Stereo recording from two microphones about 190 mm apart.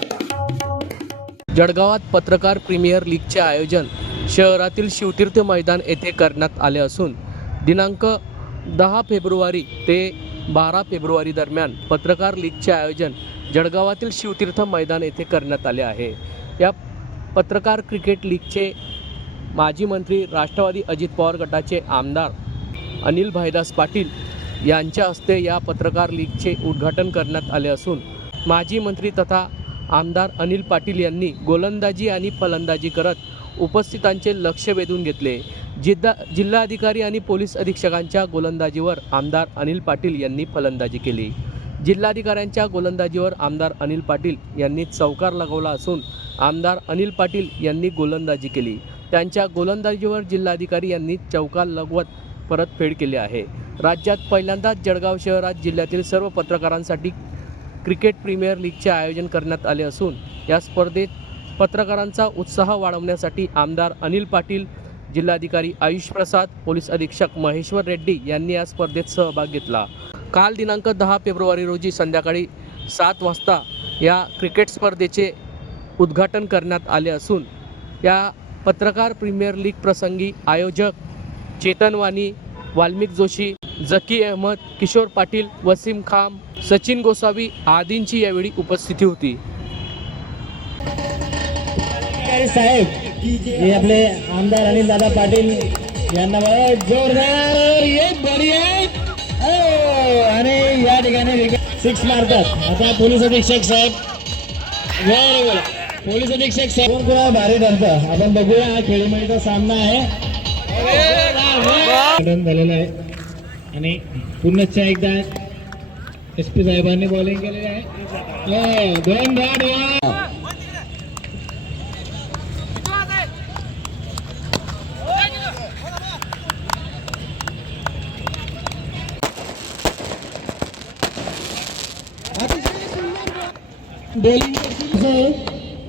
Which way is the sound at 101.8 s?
45° right (ahead or behind).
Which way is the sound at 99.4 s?
60° left (ahead or behind).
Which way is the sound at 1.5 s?
45° right (ahead or behind).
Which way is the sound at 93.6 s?
40° right (ahead or behind).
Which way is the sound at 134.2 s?
55° left (ahead or behind).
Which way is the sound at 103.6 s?
45° left (ahead or behind).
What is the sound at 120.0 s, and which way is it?
Speech, 55° left (ahead or behind).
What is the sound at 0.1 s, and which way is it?
Tabla, 50° left (ahead or behind).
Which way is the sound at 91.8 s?
40° right (ahead or behind).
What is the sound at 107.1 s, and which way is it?
Speech, 45° right (ahead or behind).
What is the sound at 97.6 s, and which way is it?
Music, 45° left (ahead or behind).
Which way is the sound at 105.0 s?
55° left (ahead or behind).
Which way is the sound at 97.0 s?
15° right (ahead or behind).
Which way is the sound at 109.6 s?
25° right (ahead or behind).